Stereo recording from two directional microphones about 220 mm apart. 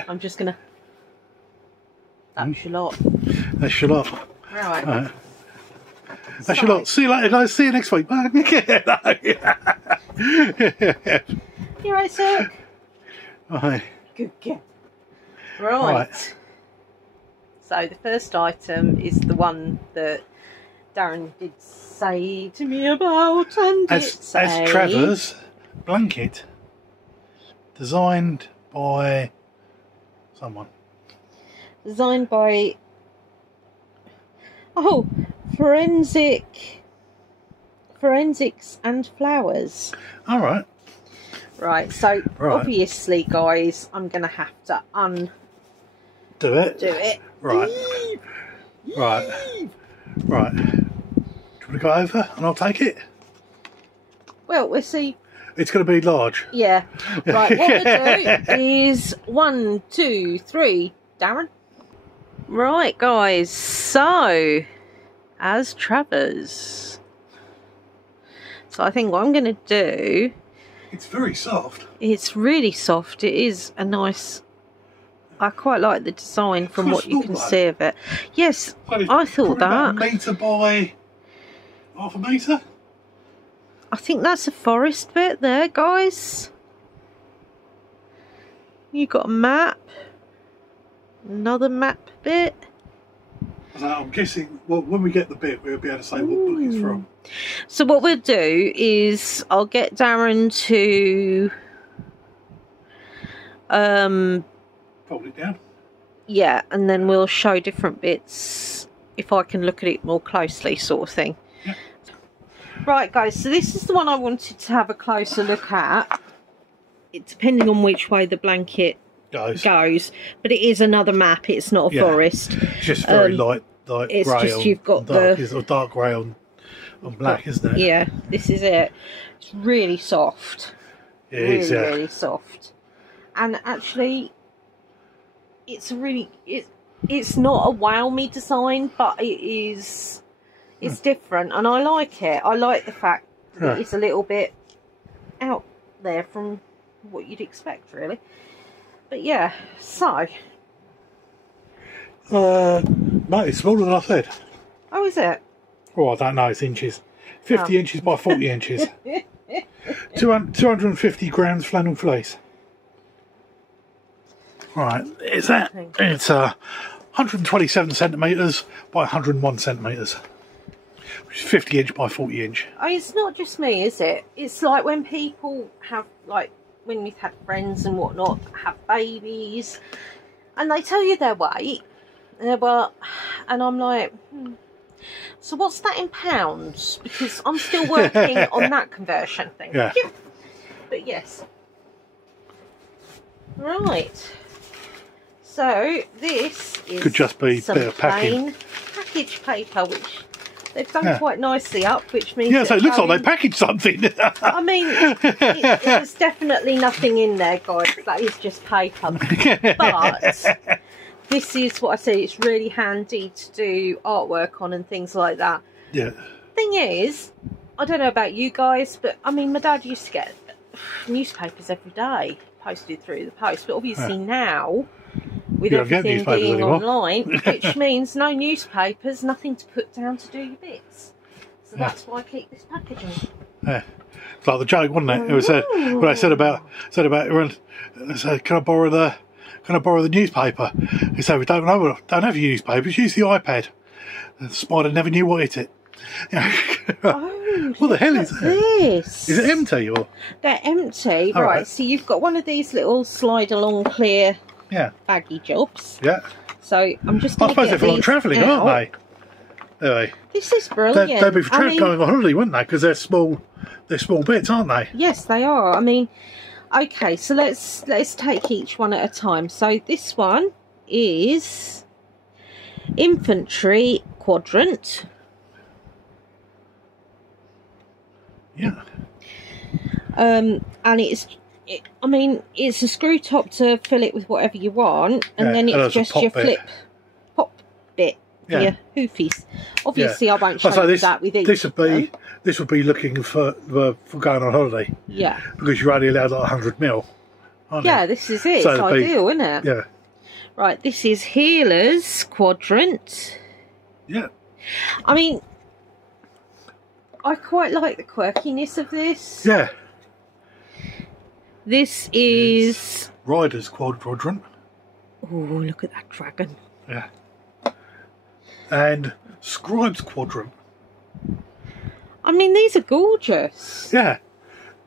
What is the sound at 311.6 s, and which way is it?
Speech, 40° right (ahead or behind).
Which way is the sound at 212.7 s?
10° right (ahead or behind).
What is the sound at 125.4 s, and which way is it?
Speech, centre (ahead or behind).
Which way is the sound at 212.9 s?
Centre (ahead or behind).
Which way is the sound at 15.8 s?
15° left (ahead or behind).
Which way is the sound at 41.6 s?
15° right (ahead or behind).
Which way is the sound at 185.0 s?
5° right (ahead or behind).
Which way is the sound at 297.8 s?
15° right (ahead or behind).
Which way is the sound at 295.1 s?
20° right (ahead or behind).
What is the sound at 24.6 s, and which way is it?
Speech, centre (ahead or behind).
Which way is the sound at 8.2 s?
10° left (ahead or behind).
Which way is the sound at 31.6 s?
15° right (ahead or behind).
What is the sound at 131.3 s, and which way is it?
A man's voice, 5° left (ahead or behind).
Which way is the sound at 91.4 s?
Centre (ahead or behind).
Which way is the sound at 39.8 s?
Centre (ahead or behind).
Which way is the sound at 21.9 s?
5° right (ahead or behind).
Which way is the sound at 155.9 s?
5° left (ahead or behind).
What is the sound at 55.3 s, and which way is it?
Speech, 10° left (ahead or behind).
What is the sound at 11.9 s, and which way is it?
Speech, 10° right (ahead or behind).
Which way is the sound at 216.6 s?
15° right (ahead or behind).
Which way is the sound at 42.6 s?
15° right (ahead or behind).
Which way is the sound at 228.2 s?
10° right (ahead or behind).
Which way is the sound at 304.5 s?
35° right (ahead or behind).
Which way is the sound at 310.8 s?
45° right (ahead or behind).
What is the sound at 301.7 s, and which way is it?
Speech, 45° right (ahead or behind).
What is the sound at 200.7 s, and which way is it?
Speech, centre (ahead or behind).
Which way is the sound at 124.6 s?
35° right (ahead or behind).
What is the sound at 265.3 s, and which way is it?
A woman's voice, 15° right (ahead or behind).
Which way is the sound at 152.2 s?
15° left (ahead or behind).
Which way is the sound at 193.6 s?
Centre (ahead or behind).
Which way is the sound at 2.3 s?
15° right (ahead or behind).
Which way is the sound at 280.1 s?
30° right (ahead or behind).